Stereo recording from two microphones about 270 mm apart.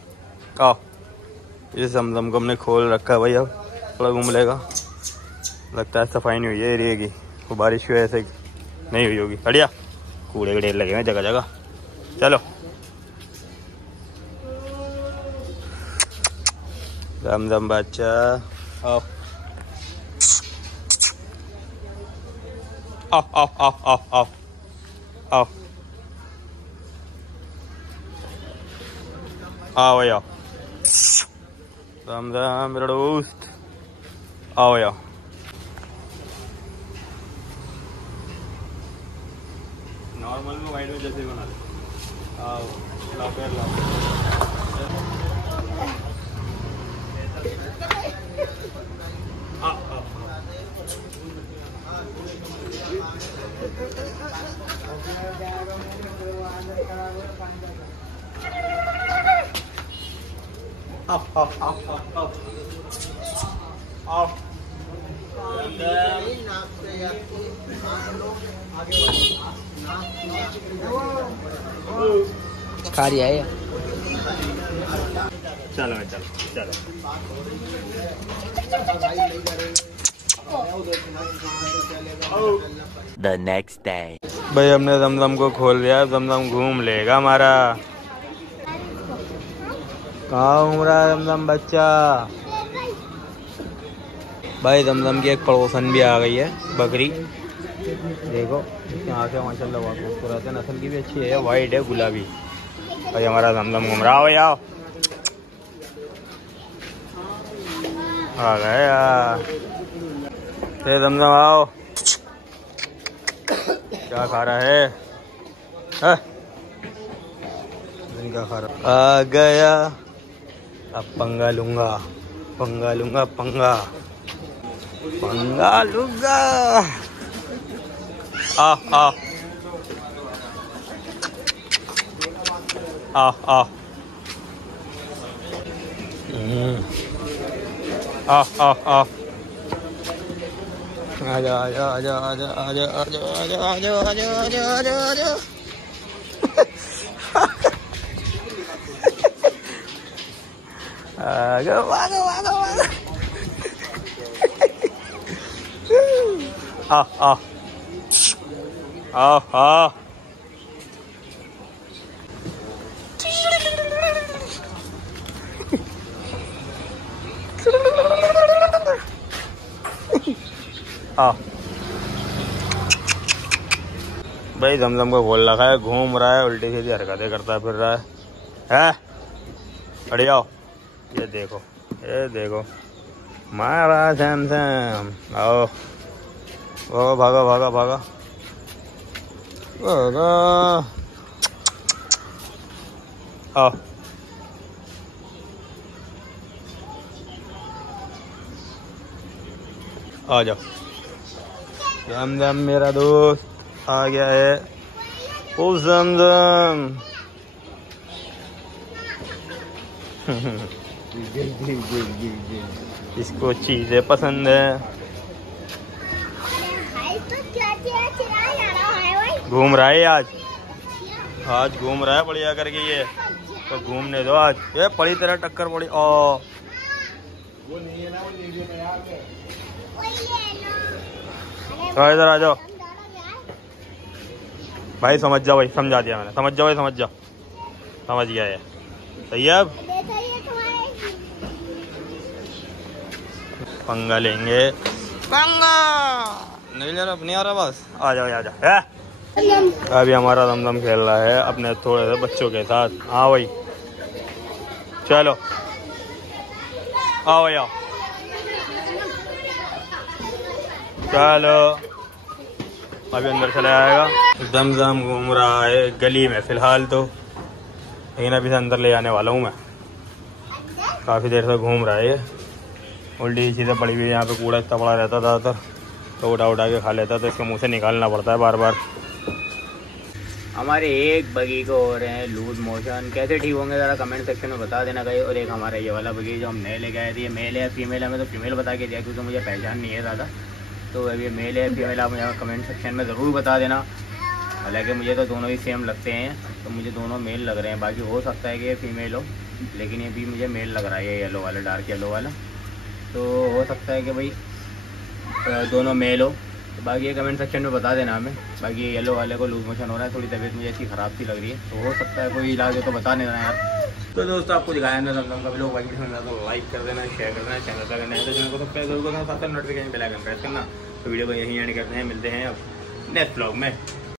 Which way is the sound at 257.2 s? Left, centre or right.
Centre.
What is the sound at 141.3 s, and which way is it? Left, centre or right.
Speech, centre.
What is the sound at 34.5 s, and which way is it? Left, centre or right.
Speech, centre.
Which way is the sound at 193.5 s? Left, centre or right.
Centre.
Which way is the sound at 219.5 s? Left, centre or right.
Centre.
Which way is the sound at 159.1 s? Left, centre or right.
Centre.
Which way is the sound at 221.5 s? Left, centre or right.
Centre.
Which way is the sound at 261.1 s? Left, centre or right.
Centre.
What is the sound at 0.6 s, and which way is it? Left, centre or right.
A man's voice, centre.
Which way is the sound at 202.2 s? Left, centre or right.
Centre.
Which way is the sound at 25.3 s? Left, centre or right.
Centre.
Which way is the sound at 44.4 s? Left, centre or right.
Centre.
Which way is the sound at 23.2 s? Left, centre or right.
Centre.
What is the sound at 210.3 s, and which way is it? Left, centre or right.
Speech, centre.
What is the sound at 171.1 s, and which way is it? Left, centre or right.
Speech, centre.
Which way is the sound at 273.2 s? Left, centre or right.
Centre.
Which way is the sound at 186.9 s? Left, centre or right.
Centre.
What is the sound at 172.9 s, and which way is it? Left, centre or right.
Cat, centre.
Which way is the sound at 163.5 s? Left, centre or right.
Centre.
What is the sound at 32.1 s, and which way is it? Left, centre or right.
Speech, centre.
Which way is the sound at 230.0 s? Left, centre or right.
Right.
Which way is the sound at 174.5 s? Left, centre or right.
Centre.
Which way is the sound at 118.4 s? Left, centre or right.
Centre.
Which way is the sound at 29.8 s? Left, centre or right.
Centre.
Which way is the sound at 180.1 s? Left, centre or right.
Centre.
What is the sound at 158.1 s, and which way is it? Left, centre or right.
Owl, centre.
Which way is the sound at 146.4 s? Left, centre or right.
Centre.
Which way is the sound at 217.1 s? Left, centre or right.
Right.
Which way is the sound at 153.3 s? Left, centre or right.
Centre.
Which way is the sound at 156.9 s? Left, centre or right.
Centre.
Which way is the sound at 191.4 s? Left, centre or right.
Centre.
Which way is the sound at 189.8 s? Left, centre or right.
Centre.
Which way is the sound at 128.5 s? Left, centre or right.
Centre.